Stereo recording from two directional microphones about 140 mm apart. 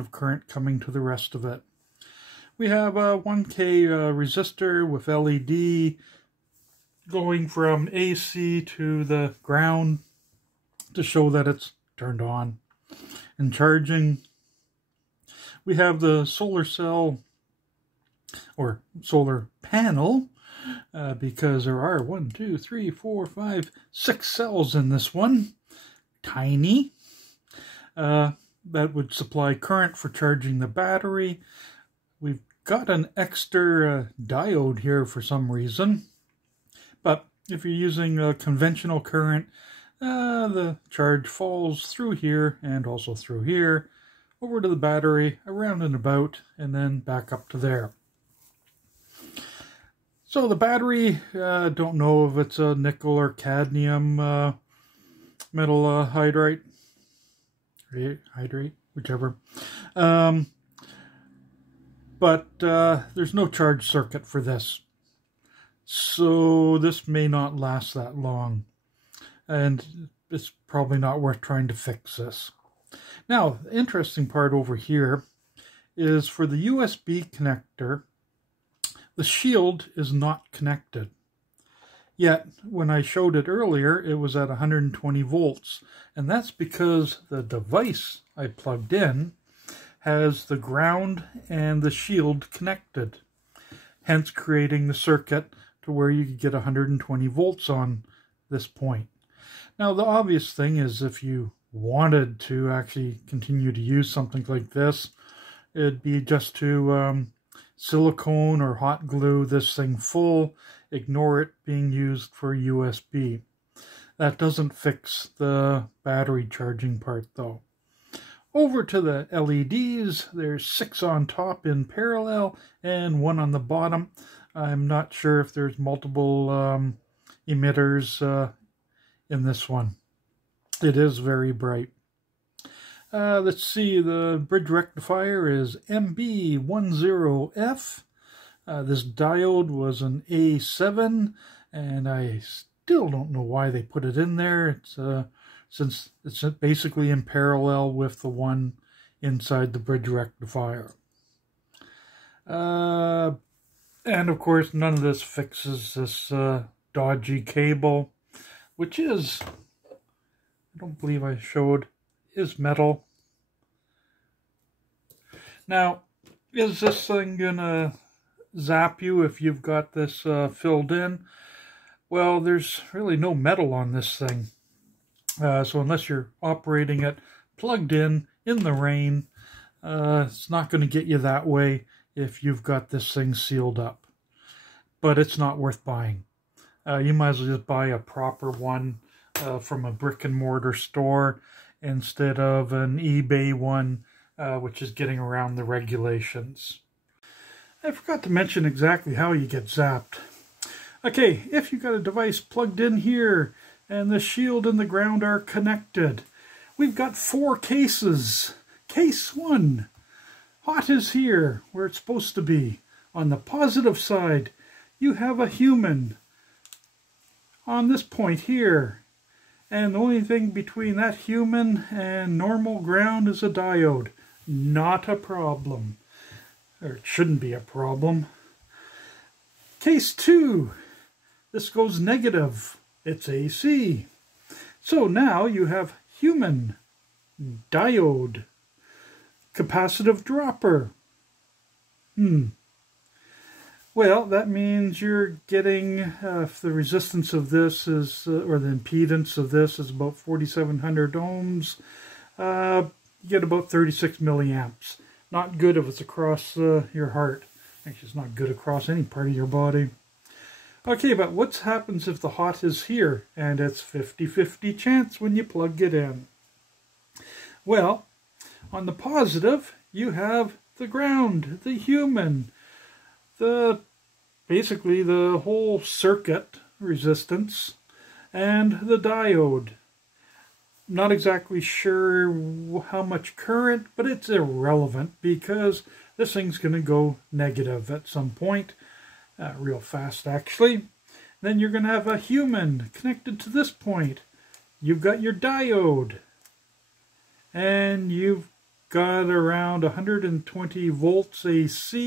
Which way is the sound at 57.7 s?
30° right (ahead or behind).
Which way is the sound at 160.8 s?
15° right (ahead or behind).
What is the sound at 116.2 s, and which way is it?
Speech, 25° right (ahead or behind).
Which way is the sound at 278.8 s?
15° right (ahead or behind).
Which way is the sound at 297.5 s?
20° right (ahead or behind).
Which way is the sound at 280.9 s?
15° right (ahead or behind).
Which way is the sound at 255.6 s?
10° right (ahead or behind).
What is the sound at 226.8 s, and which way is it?
Speech, 10° right (ahead or behind).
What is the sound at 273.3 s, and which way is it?
Speech, 15° right (ahead or behind).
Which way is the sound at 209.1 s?
20° right (ahead or behind).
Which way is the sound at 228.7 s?
20° right (ahead or behind).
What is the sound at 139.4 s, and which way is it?
Speech, 35° right (ahead or behind).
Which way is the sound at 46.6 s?
35° right (ahead or behind).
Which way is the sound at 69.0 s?
35° right (ahead or behind).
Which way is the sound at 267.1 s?
15° right (ahead or behind).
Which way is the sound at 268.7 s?
15° right (ahead or behind).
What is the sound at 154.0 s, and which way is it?
Speech, 15° right (ahead or behind).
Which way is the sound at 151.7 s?
35° right (ahead or behind).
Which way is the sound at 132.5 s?
35° right (ahead or behind).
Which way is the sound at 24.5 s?
40° right (ahead or behind).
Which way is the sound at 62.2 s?
30° right (ahead or behind).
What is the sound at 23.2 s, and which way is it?
Speech, 35° right (ahead or behind).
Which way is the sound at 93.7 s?
20° right (ahead or behind).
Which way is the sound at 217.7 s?
20° right (ahead or behind).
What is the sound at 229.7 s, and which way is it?
Speech, 20° right (ahead or behind).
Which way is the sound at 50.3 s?
30° right (ahead or behind).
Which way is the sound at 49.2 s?
35° right (ahead or behind).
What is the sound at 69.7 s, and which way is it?
Speech, 35° right (ahead or behind).